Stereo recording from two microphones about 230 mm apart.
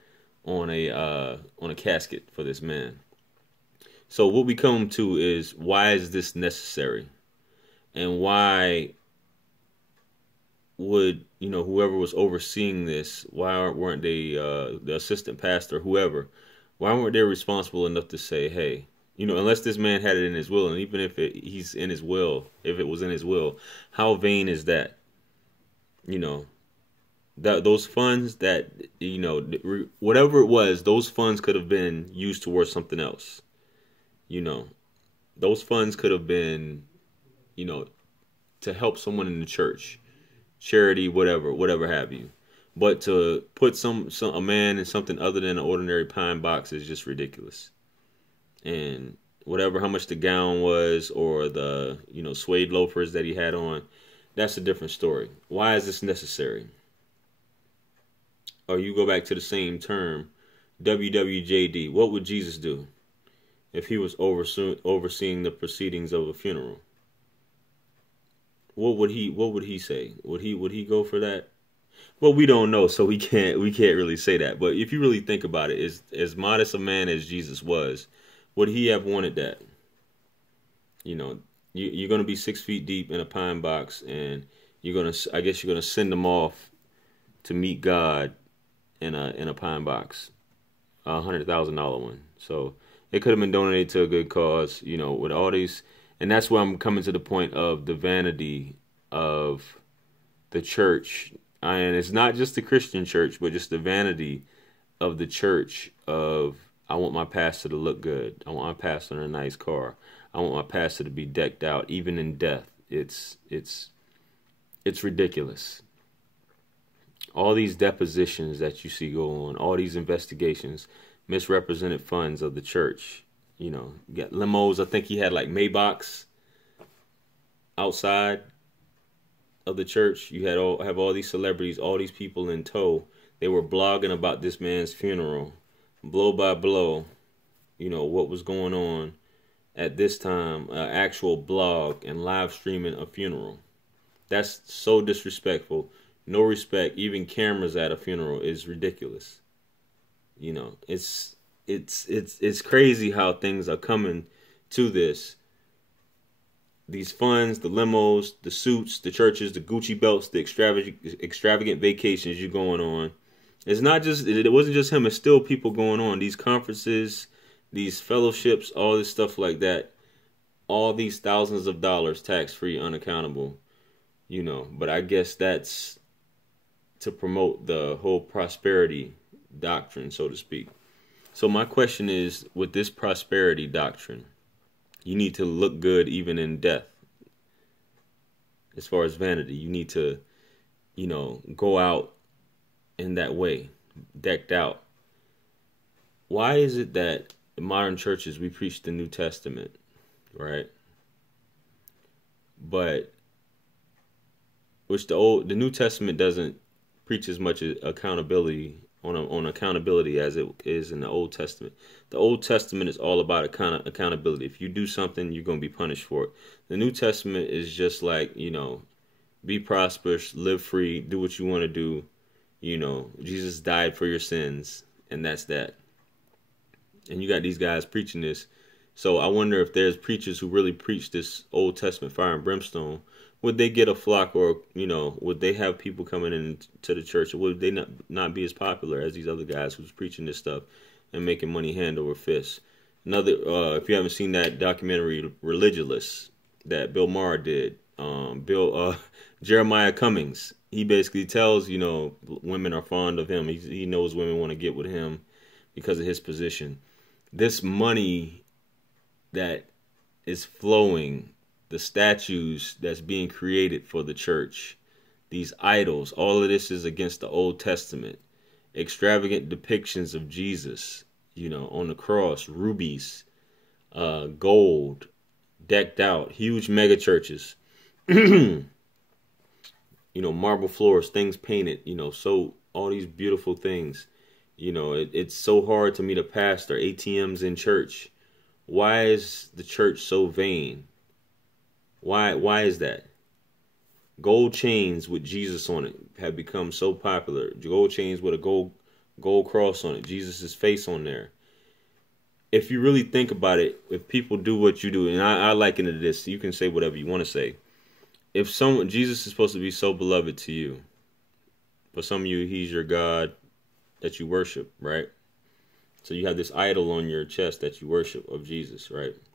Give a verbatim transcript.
on a uh, on a casket for this man. So what we come to is, why is this necessary? And why would, you know, whoever was overseeing this, why weren't they, uh, the assistant pastor, whoever, why weren't they responsible enough to say, hey, you know, unless this man had it in his will, and even if it, he's in his will, if it was in his will, how vain is that? You know, that those funds that, you know, whatever it was, those funds could have been used towards something else. You know, those funds could have been, you know, to help someone in the church, charity, whatever, whatever have you. But to put some, some a man in something other than an ordinary pine box is just ridiculous. And whatever, how much the gown was, or the, you know, suede loafers that he had on, that's a different story. Why is this necessary? Or you go back to the same term, W W J D. What would Jesus do if he was overse overseeing the proceedings of a funeral? What would he What would he say? Would he Would he go for that? Well, we don't know, so we can't we can't really say that. But if you really think about it, as as modest a man as Jesus was, would he have wanted that? You know, you, you're going to be six feet deep in a pine box, and you're going to, I guess, you're going to send them off to meet God in a in a pine box, a hundred thousand dollar one. So it could have been donated to a good cause, you know, with all these. And that's where I'm coming to the point of the vanity of the church. And it's not just the Christian church, but just the vanity of the church of, I want my pastor to look good. I want my pastor in a nice car. I want my pastor to be decked out, even in death. It's, it's, it's ridiculous. All these depositions that you see go on, all these investigations, misrepresented funds of the church. You know, you got limos. I think he had like Maybachs outside of the church. You had all have all these celebrities, all these people in tow. They were blogging about this man's funeral, blow by blow. You know what was going on at this time. An actual blog and live streaming a funeral. That's so disrespectful. No respect. Even cameras at a funeral is ridiculous. You know, it's. It's it's it's crazy how things are coming to this. These funds, the limos, the suits, the churches, the Gucci belts, the extravagant extravagant vacations you're going on. It's not just it wasn't just him. It's still people going on these conferences, these fellowships, all this stuff like that. All these thousands of dollars tax free, unaccountable. You know, but I guess that's to promote the whole prosperity doctrine, so to speak. So my question is, with this prosperity doctrine, you need to look good even in death. As far as vanity, you need to, you know, go out in that way, decked out. Why is it that in modern churches we preach the New Testament, right? But which the old, the New Testament doesn't preach as much accountability on a, on accountability as it is in the Old Testament. The Old Testament is all about account accountability. If you do something, you're going to be punished for it. The New Testament is just like, you know, be prosperous, live free, do what you want to do. You know, Jesus died for your sins, and that's that. And you got these guys preaching this. So I wonder if there's preachers who really preach this Old Testament fire and brimstone. Would they get a flock, or, you know, would they have people coming in to the church? Or would they not, not be as popular as these other guys who's preaching this stuff and making money hand over fist? Another, uh, if you haven't seen that documentary, Religious, that Bill Maher did, um, Bill, uh, Jeremiah Cummings, he basically tells, you know, women are fond of him. He, he knows women want to get with him because of his position. This money that is flowing, the statues that's being created for the church, these idols, all of this is against the Old Testament. Extravagant depictions of Jesus, you know, on the cross, rubies, uh, gold, decked out, huge mega churches, you know, marble floors, things painted, you know, so all these beautiful things. You know, it, it's so hard to meet a pastor, A T Ms in church. Why is the church so vain? Why, why is that? Gold chains with Jesus on it have become so popular. Gold chains with a gold, gold cross on it, Jesus' face on there. If you really think about it, if people do what you do, and I, I liken it to this, you can say whatever you want to say. If someone, Jesus is supposed to be so beloved to you, for some of you, he's your God that you worship, right? So you have this idol on your chest that you worship of Jesus, right?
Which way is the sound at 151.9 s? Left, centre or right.
Centre.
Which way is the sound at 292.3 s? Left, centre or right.
Centre.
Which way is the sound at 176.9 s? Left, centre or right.
Centre.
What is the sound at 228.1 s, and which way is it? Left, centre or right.
Speech, centre.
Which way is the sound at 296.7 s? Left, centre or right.
Centre.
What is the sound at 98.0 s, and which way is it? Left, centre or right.
Speech, centre.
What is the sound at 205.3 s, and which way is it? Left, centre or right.
Speech, centre.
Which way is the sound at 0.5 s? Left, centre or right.
Centre.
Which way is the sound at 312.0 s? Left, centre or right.
Centre.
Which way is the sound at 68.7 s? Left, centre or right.
Centre.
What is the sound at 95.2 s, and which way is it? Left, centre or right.
Speech, centre.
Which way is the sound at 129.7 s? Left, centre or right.
Centre.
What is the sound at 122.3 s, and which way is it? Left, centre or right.
Speech, centre.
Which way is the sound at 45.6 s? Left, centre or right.
Centre.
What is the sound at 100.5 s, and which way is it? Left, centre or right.
Speech, centre.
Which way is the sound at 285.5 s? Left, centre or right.
Centre.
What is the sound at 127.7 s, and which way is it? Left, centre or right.
Speech, centre.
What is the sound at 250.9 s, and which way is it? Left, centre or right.
Speech, centre.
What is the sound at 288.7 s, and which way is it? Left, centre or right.
Speech, centre.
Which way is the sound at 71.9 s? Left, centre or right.
Centre.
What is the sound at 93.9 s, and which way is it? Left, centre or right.
Speech, right.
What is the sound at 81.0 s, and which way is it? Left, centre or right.
Speech, centre.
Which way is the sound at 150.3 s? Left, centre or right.
Centre.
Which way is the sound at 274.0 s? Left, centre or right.
Centre.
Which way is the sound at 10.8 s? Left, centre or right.
Centre.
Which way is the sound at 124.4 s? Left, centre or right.
Centre.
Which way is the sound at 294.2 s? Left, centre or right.
Centre.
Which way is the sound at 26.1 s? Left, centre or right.
Centre.